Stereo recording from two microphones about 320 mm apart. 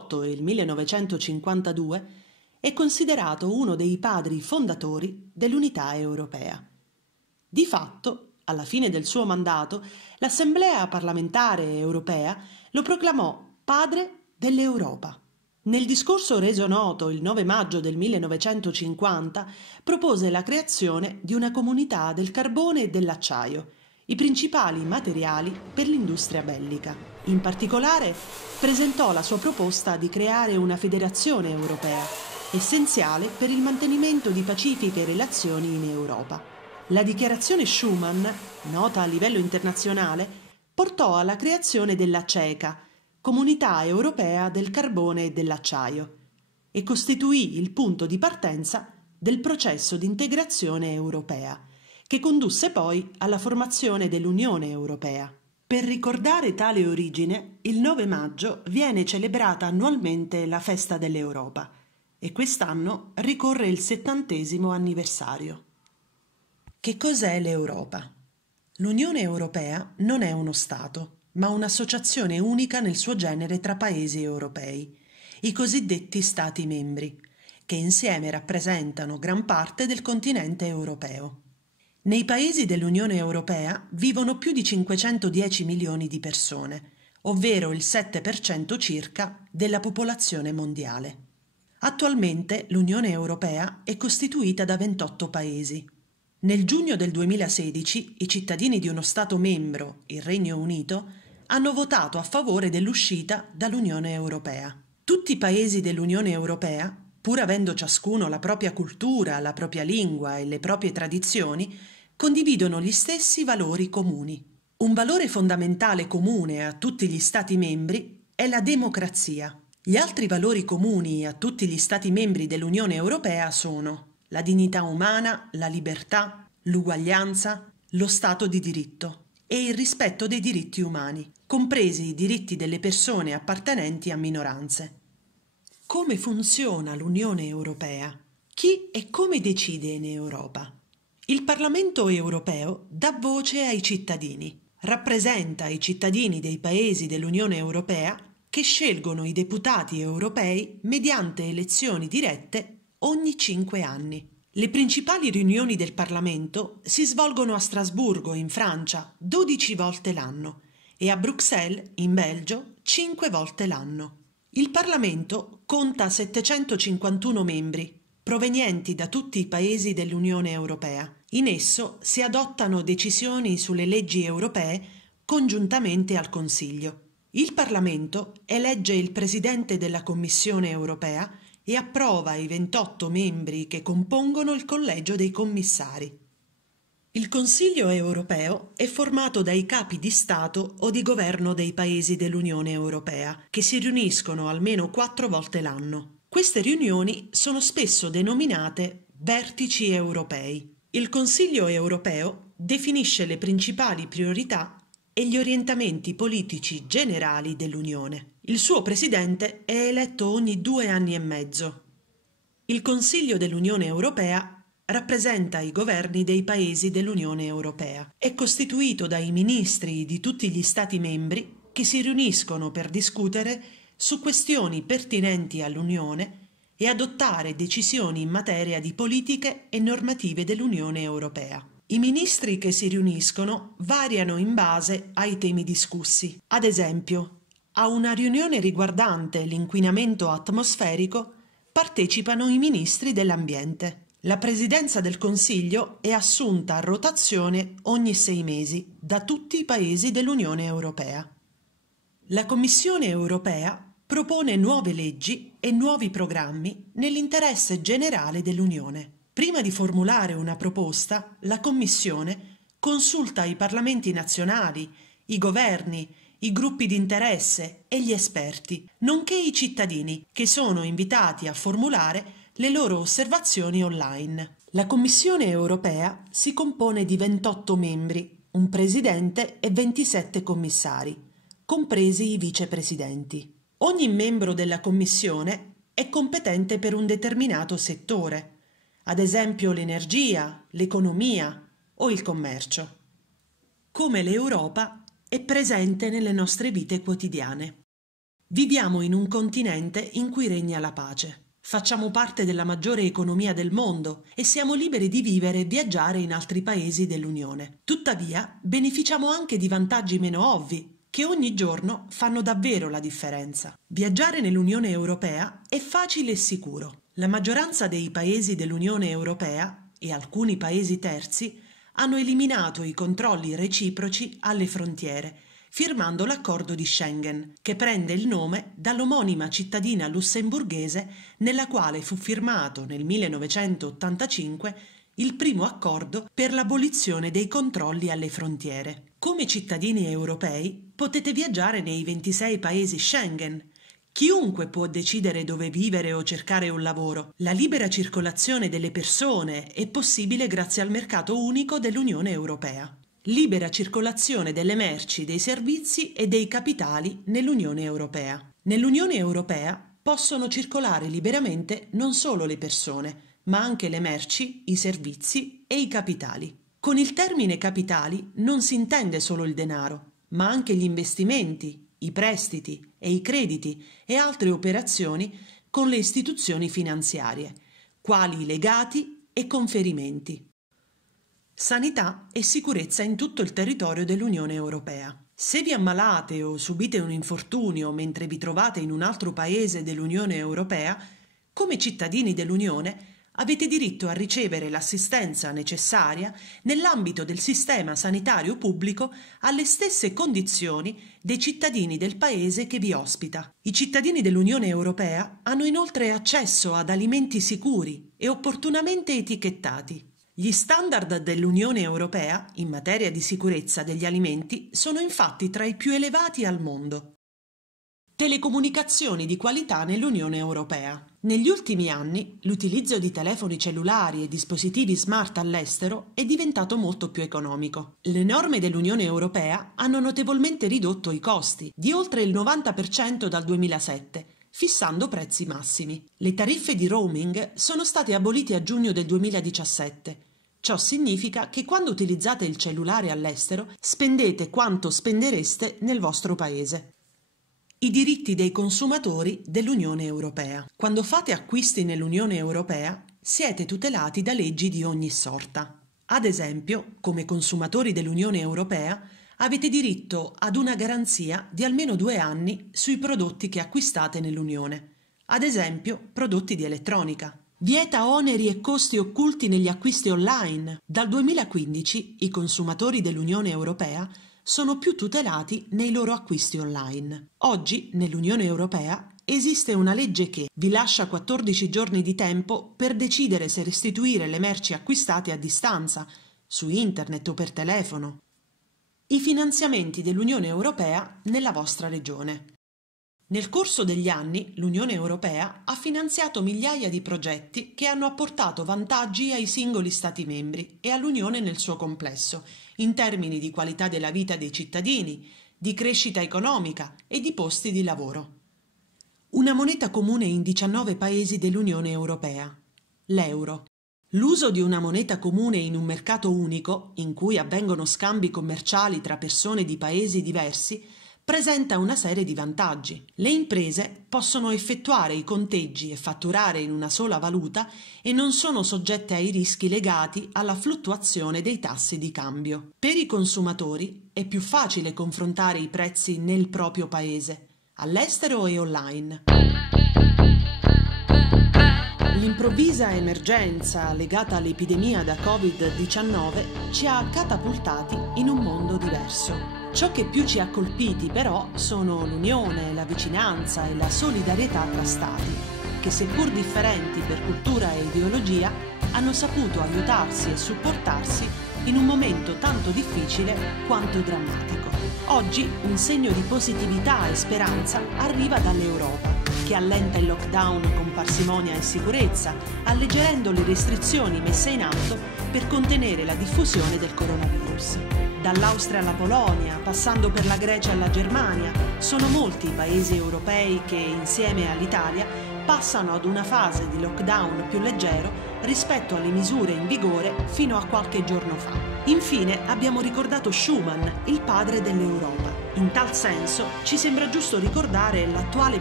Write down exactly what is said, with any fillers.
e il millenovecentocinquantadue è considerato uno dei padri fondatori dell'unità europea. Di fatto, alla fine del suo mandato, l'Assemblea parlamentare europea lo proclamò padre dell'Europa. Nel discorso reso noto il nove maggio del millenovecentocinquanta propose la creazione di una comunità del carbone e dell'acciaio, i principali materiali per l'industria bellica. In particolare presentò la sua proposta di creare una federazione europea, essenziale per il mantenimento di pacifiche relazioni in Europa. La dichiarazione Schuman, nota a livello internazionale, portò alla creazione della CECA, Comunità Europea del Carbone e dell'Acciaio, e costituì il punto di partenza del processo di integrazione europea, che condusse poi alla formazione dell'Unione Europea. Per ricordare tale origine, il nove maggio viene celebrata annualmente la Festa dell'Europa e quest'anno ricorre il settantesimo anniversario. Che cos'è l'Europa? L'Unione Europea non è uno Stato, ma un'associazione unica nel suo genere tra paesi europei, i cosiddetti Stati membri, che insieme rappresentano gran parte del continente europeo. Nei paesi dell'Unione Europea vivono più di cinquecentodieci milioni di persone, ovvero il sette per cento circa della popolazione mondiale. Attualmente l'Unione Europea è costituita da ventotto paesi. Nel giugno del duemilasedici i cittadini di uno Stato membro, il Regno Unito, hanno votato a favore dell'uscita dall'Unione Europea. Tutti i paesi dell'Unione Europea, pur avendo ciascuno la propria cultura, la propria lingua e le proprie tradizioni, condividono gli stessi valori comuni. Un valore fondamentale comune a tutti gli Stati membri è la democrazia. Gli altri valori comuni a tutti gli Stati membri dell'Unione Europea sono la dignità umana, la libertà, l'uguaglianza, lo Stato di diritto e il rispetto dei diritti umani, compresi i diritti delle persone appartenenti a minoranze. Come funziona l'Unione Europea? Chi e come decide in Europa? Il Parlamento europeo dà voce ai cittadini, rappresenta i cittadini dei paesi dell'Unione Europea che scelgono i deputati europei mediante elezioni dirette ogni cinque anni. Le principali riunioni del Parlamento si svolgono a Strasburgo, in Francia, dodici volte l'anno e a Bruxelles, in Belgio, cinque volte l'anno. Il Parlamento conta settecentocinquantuno membri, provenienti da tutti i paesi dell'Unione Europea. In esso si adottano decisioni sulle leggi europee congiuntamente al Consiglio. Il Parlamento elegge il Presidente della Commissione europea e approva i ventotto membri che compongono il Collegio dei Commissari. Il Consiglio europeo è formato dai capi di Stato o di governo dei paesi dell'Unione europea, che si riuniscono almeno quattro volte l'anno. Queste riunioni sono spesso denominate vertici europei. Il Consiglio europeo definisce le principali priorità e gli orientamenti politici generali dell'Unione. Il suo presidente è eletto ogni due anni e mezzo. Il Consiglio dell'Unione europea rappresenta i governi dei paesi dell'Unione europea. È costituito dai ministri di tutti gli Stati membri che si riuniscono per discutere su questioni pertinenti all'Unione e adottare decisioni in materia di politiche e normative dell'Unione europea. I ministri che si riuniscono variano in base ai temi discussi. Ad esempio, a una riunione riguardante l'inquinamento atmosferico partecipano i ministri dell'ambiente. La presidenza del Consiglio è assunta a rotazione ogni sei mesi da tutti i paesi dell'Unione europea. La Commissione europea propone nuove leggi e nuovi programmi nell'interesse generale dell'Unione. Prima di formulare una proposta, la Commissione consulta i parlamenti nazionali, i governi, i gruppi di interesse e gli esperti, nonché i cittadini, che sono invitati a formulare le loro osservazioni online. La Commissione europea si compone di ventotto membri, un presidente e ventisette commissari, compresi i vicepresidenti. Ogni membro della Commissione è competente per un determinato settore, ad esempio l'energia, l'economia o il commercio. Come l'Europa è presente nelle nostre vite quotidiane. Viviamo in un continente in cui regna la pace. Facciamo parte della maggiore economia del mondo e siamo liberi di vivere e viaggiare in altri paesi dell'Unione. Tuttavia, beneficiamo anche di vantaggi meno ovvi, che ogni giorno fanno davvero la differenza. Viaggiare nell'Unione Europea è facile e sicuro. La maggioranza dei paesi dell'Unione Europea e alcuni paesi terzi hanno eliminato i controlli reciproci alle frontiere, firmando l'accordo di Schengen, che prende il nome dall'omonima cittadina lussemburghese nella quale fu firmato nel millenovecentottantacinque il primo accordo per l'abolizione dei controlli alle frontiere. Come cittadini europei potete viaggiare nei ventisei paesi Schengen. Chiunque può decidere dove vivere o cercare un lavoro. La libera circolazione delle persone è possibile grazie al mercato unico dell'Unione Europea. Libera circolazione delle merci, dei servizi e dei capitali nell'Unione Europea. Nell'Unione Europea possono circolare liberamente non solo le persone, ma anche le merci, i servizi e i capitali. Con il termine capitali non si intende solo il denaro, ma anche gli investimenti, i prestiti e i crediti e altre operazioni con le istituzioni finanziarie, quali legati e conferimenti. Sanità e sicurezza in tutto il territorio dell'Unione Europea. Se vi ammalate o subite un infortunio mentre vi trovate in un altro paese dell'Unione Europea, come cittadini dell'Unione avete diritto a ricevere l'assistenza necessaria nell'ambito del sistema sanitario pubblico alle stesse condizioni dei cittadini del paese che vi ospita. I cittadini dell'Unione Europea hanno inoltre accesso ad alimenti sicuri e opportunamente etichettati. Gli standard dell'Unione Europea in materia di sicurezza degli alimenti sono infatti tra i più elevati al mondo. Telecomunicazioni di qualità nell'Unione Europea. Negli ultimi anni l'utilizzo di telefoni cellulari e dispositivi smart all'estero è diventato molto più economico. Le norme dell'Unione Europea hanno notevolmente ridotto i costi, di oltre il novanta per cento dal duemilasette, fissando prezzi massimi. Le tariffe di roaming sono state abolite a giugno del duemiladiciassette. Ciò significa che quando utilizzate il cellulare all'estero spendete quanto spendereste nel vostro paese. I diritti dei consumatori dell'Unione Europea. Quando fate acquisti nell'Unione Europea siete tutelati da leggi di ogni sorta. Ad esempio, come consumatori dell'Unione Europea avete diritto ad una garanzia di almeno due anni sui prodotti che acquistate nell'Unione. Ad esempio, prodotti di elettronica. Vieta oneri e costi occulti negli acquisti online. Dal duemilaquindici i consumatori dell'Unione Europea sono più tutelati nei loro acquisti online. Oggi, nell'Unione Europea, esiste una legge che vi lascia quattordici giorni di tempo per decidere se restituire le merci acquistate a distanza, su internet o per telefono. I finanziamenti dell'Unione Europea nella vostra regione. Nel corso degli anni l'Unione Europea ha finanziato migliaia di progetti che hanno apportato vantaggi ai singoli Stati membri e all'Unione nel suo complesso, in termini di qualità della vita dei cittadini, di crescita economica e di posti di lavoro. Una moneta comune in diciannove paesi dell'Unione Europea, l'euro. L'uso di una moneta comune in un mercato unico, in cui avvengono scambi commerciali tra persone di paesi diversi, presenta una serie di vantaggi. Le imprese possono effettuare i conteggi e fatturare in una sola valuta e non sono soggette ai rischi legati alla fluttuazione dei tassi di cambio. Per i consumatori è più facile confrontare i prezzi nel proprio paese, all'estero e online. L'improvvisa emergenza legata all'epidemia da covid diciannove ci ha catapultati in un mondo diverso. Ciò che più ci ha colpiti però sono l'unione, la vicinanza e la solidarietà tra stati, che seppur differenti per cultura e ideologia hanno saputo aiutarsi e supportarsi in un momento tanto difficile quanto drammatico. Oggi un segno di positività e speranza arriva dall'Europa, che allenta il lockdown con parsimonia e sicurezza, alleggerendo le restrizioni messe in atto per contenere la diffusione del coronavirus. Dall'Austria alla Polonia, passando per la Grecia alla Germania, sono molti i paesi europei che, insieme all'Italia, passano ad una fase di lockdown più leggero rispetto alle misure in vigore fino a qualche giorno fa. Infine abbiamo ricordato Schuman, il padre dell'Europa. In tal senso ci sembra giusto ricordare l'attuale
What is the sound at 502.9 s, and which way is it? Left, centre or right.
Speech, centre.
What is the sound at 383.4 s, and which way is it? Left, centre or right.
A woman's voice, right.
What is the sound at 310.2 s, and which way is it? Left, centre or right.
Speech, right.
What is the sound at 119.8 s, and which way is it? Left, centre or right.
Speech, right.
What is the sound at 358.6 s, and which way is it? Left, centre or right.
Speech, centre.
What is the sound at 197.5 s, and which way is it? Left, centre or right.
A woman's voice, centre.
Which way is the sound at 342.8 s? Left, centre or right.
Centre.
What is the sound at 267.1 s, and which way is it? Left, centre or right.
A woman's voice, centre.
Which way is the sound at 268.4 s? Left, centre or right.
Right.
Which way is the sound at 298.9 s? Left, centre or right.
Right.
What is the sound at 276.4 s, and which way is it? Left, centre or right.
Speech, right.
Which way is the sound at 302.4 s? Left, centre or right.
Right.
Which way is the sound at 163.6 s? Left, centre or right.
Centre.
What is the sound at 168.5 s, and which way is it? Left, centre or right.
Speech, centre.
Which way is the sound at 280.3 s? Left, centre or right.
Right.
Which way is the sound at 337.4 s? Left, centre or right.
Centre.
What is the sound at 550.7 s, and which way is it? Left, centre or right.
Speech, centre.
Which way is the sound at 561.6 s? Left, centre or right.
Centre.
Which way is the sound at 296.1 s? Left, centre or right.
Right.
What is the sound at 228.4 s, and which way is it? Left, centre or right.
Speech, right.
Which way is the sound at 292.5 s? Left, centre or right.
Right.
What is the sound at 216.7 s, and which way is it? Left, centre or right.
Speech, centre.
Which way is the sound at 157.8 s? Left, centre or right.
Right.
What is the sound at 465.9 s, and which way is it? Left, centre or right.
Speech, right.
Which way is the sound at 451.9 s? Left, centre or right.
Right.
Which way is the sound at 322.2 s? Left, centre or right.
Centre.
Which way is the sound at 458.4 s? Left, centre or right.
Right.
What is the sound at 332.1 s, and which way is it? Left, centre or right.
Speech, right.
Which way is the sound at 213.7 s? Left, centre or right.
Right.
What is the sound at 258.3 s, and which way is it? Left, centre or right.
Speech, centre.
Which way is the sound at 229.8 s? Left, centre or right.
Centre.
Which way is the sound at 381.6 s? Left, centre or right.
Right.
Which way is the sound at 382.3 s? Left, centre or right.
Centre.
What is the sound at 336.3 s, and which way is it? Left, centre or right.
Speech, centre.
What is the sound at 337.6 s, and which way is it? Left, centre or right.
Speech, right.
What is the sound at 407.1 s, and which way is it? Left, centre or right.
A woman's voice, right.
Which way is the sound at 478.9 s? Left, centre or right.
Centre.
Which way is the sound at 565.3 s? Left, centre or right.
Centre.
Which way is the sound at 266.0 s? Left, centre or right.
Right.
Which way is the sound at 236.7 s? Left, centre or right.
Right.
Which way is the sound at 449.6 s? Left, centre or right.
Right.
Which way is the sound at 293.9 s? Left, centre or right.
Right.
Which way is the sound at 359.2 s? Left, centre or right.
Right.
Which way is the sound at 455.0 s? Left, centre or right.
Right.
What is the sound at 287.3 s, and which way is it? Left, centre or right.
A woman's voice, centre.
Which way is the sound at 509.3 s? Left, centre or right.
Centre.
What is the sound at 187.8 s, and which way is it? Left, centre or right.
Speech, right.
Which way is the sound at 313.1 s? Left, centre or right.
Right.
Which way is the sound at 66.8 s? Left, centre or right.
Right.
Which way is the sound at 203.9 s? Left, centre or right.
Right.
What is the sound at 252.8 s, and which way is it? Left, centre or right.
Speech, centre.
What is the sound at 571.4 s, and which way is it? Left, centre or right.
Speech, centre.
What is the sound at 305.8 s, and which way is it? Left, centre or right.
Speech, right.